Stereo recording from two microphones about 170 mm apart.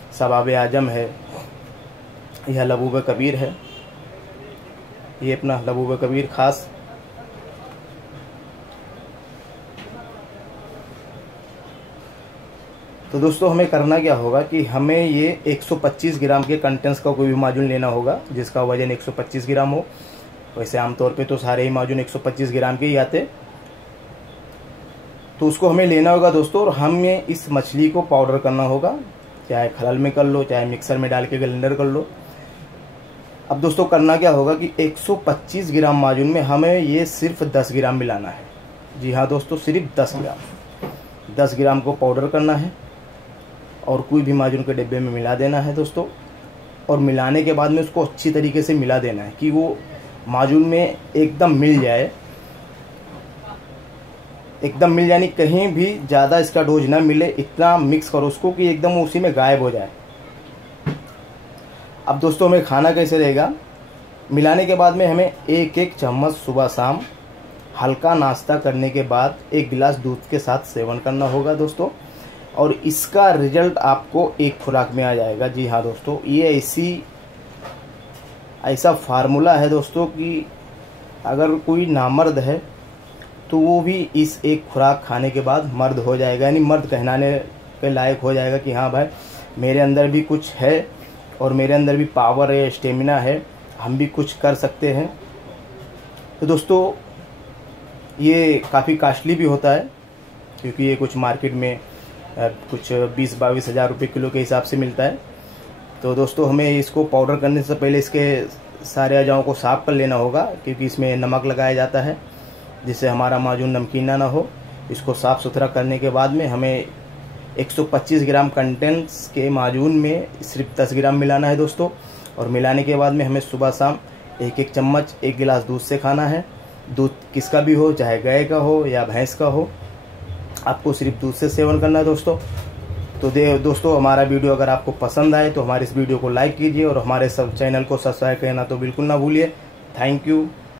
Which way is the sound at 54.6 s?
20° left (ahead or behind).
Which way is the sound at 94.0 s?
15° left (ahead or behind).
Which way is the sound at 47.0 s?
15° left (ahead or behind).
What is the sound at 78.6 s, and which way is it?
Speech, 20° left (ahead or behind).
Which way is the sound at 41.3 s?
20° left (ahead or behind).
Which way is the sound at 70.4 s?
20° left (ahead or behind).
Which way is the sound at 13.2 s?
15° left (ahead or behind).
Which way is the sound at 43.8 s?
20° left (ahead or behind).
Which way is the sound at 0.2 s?
15° left (ahead or behind).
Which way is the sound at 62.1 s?
20° left (ahead or behind).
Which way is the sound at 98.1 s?
15° left (ahead or behind).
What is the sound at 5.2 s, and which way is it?
Speech, 15° left (ahead or behind).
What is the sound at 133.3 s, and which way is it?
Speech, 20° left (ahead or behind).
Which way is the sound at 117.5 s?
15° left (ahead or behind).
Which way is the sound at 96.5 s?
15° left (ahead or behind).